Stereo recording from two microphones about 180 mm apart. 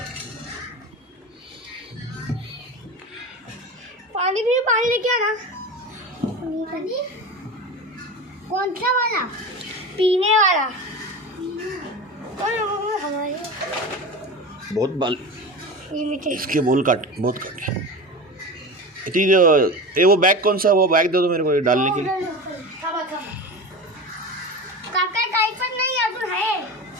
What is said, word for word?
पानी भी पानी लेके आना। पानी कौन सा वाला? पीने वाला। हमारे बहुत बाल इसके बोल काट बहुत काटे। ये वो बैग कौन सा? वो बैग दे दो मेरे को डालने के लिए। काका टाइप पर नहीं अजून है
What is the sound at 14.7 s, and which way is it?
Speech, 20° right (ahead or behind).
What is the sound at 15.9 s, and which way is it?
A man's voice, 45° right (ahead or behind).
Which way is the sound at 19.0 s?
50° right (ahead or behind).